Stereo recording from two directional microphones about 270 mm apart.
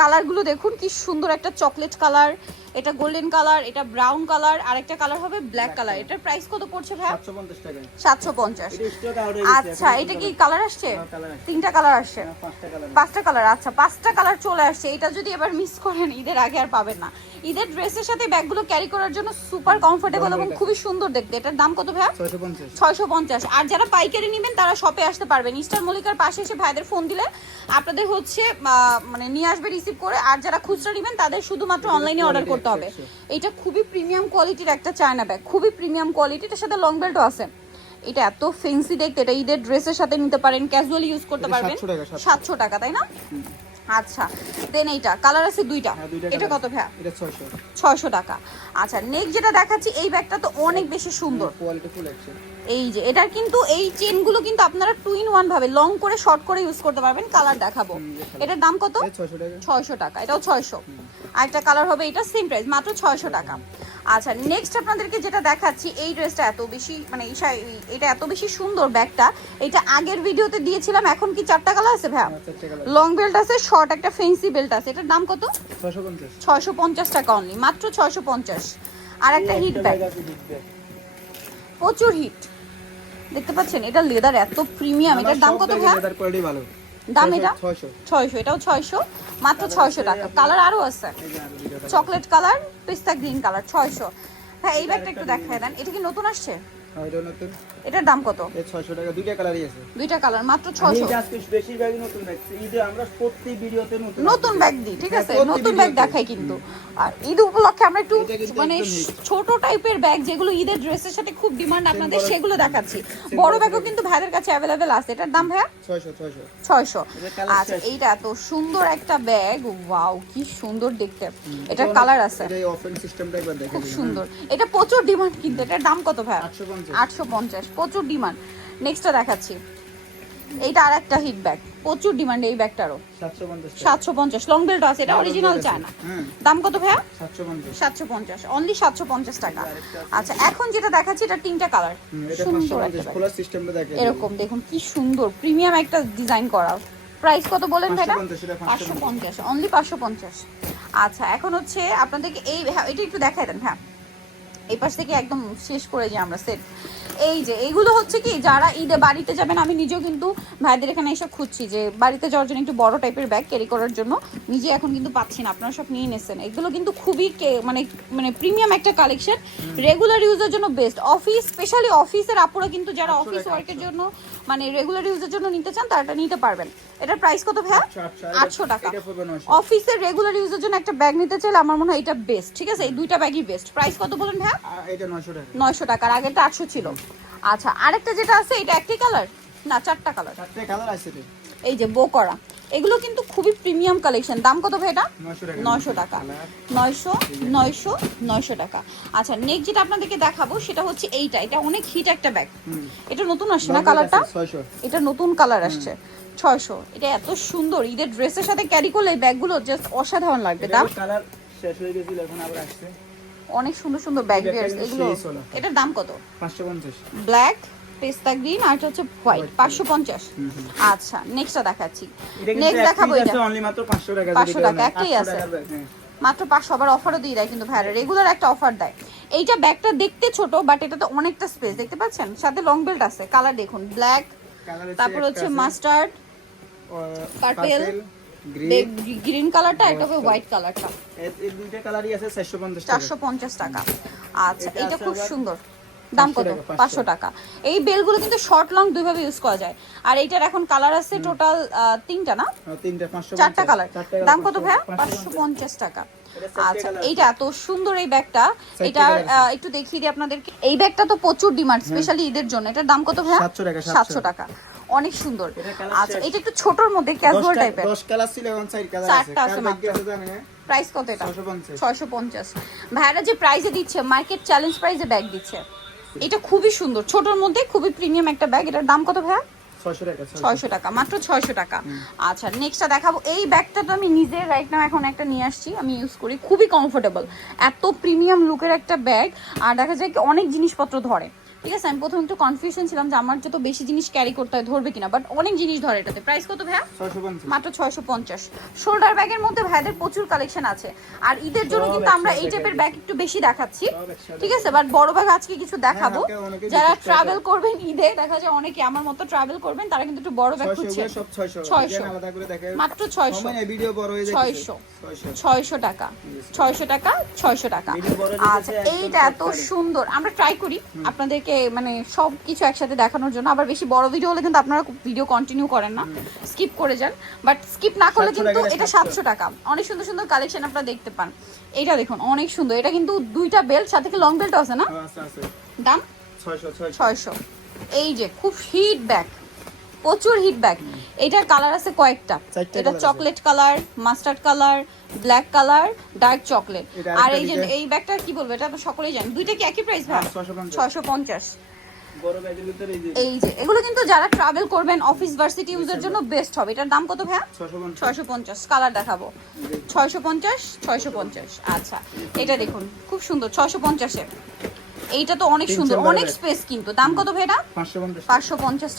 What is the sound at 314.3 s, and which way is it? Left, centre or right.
A woman's voice, right.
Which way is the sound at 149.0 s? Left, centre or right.
Right.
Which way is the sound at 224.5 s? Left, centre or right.
Centre.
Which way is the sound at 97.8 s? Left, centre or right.
Centre.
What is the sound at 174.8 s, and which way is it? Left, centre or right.
A woman's voice, centre.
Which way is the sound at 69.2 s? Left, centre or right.
Centre.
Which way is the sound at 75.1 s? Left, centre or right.
Right.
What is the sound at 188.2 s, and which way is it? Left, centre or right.
Speech, centre.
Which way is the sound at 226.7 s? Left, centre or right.
Centre.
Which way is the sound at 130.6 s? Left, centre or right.
Centre.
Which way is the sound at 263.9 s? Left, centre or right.
Centre.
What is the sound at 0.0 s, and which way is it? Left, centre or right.
A woman's voice, centre.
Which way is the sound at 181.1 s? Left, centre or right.
Centre.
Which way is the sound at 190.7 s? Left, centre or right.
Centre.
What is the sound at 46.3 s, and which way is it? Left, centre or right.
Speech, centre.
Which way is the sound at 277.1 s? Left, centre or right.
Right.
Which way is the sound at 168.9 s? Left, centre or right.
Right.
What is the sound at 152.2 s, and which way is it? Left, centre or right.
A woman's voice, right.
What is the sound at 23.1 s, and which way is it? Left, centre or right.
A woman's voice, centre.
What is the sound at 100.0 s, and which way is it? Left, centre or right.
A woman's voice, centre.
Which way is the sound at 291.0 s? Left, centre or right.
Centre.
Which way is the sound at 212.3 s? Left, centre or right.
Centre.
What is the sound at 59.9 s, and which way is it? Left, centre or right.
Speech, centre.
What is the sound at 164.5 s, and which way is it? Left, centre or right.
A woman's voice, right.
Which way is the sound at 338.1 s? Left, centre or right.
Centre.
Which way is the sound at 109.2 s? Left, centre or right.
Right.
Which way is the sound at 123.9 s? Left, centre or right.
Centre.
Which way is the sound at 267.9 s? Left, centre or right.
Centre.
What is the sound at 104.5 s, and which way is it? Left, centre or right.
A woman's voice, centre.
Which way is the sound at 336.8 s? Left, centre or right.
Centre.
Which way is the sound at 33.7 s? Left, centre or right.
Right.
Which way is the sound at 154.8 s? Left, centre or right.
Centre.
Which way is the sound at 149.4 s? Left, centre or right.
Centre.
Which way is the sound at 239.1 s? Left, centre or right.
Right.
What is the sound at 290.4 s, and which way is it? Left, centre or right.
Speech, right.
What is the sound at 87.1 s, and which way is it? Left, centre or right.
A woman's voice, centre.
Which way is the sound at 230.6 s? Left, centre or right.
Centre.